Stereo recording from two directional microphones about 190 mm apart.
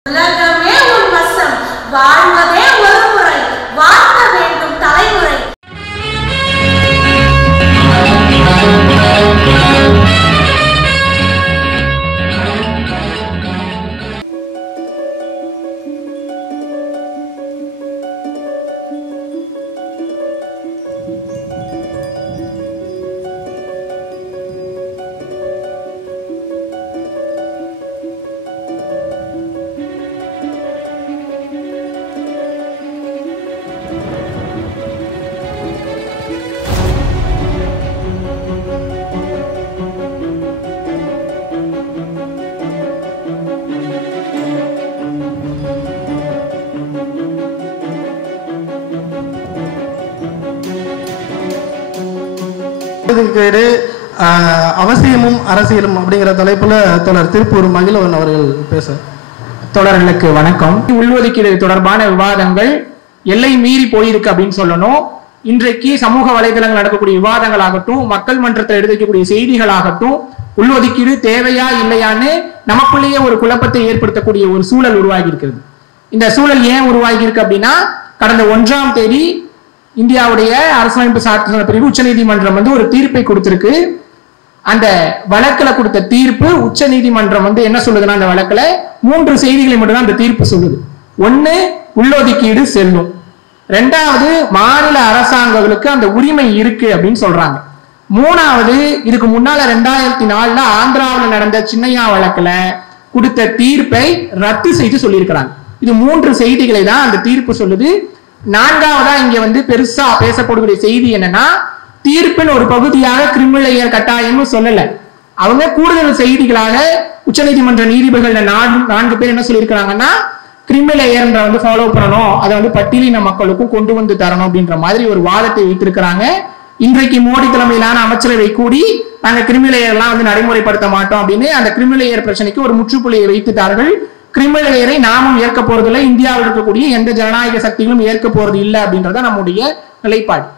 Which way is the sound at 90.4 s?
25° left (ahead or behind).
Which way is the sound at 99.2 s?
20° left (ahead or behind).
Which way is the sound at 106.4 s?
10° left (ahead or behind).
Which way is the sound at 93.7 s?
10° left (ahead or behind).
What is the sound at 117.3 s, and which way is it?
A woman's voice, 10° left (ahead or behind).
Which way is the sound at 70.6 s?
10° left (ahead or behind).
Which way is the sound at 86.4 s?
20° left (ahead or behind).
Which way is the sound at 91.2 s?
15° left (ahead or behind).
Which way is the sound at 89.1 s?
20° left (ahead or behind).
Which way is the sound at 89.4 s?
10° left (ahead or behind).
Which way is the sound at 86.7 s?
10° left (ahead or behind).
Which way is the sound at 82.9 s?
10° left (ahead or behind).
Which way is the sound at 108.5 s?
10° left (ahead or behind).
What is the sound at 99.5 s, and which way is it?
A man's voice, 10° left (ahead or behind).